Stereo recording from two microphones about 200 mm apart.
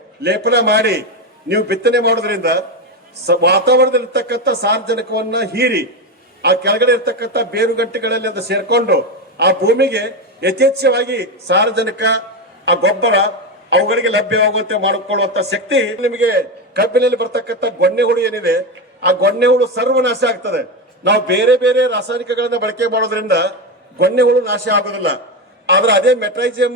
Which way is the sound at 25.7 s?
60° right (ahead or behind).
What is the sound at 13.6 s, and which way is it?
A man's voice, 65° right (ahead or behind).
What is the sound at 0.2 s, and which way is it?
A man's voice, 55° right (ahead or behind).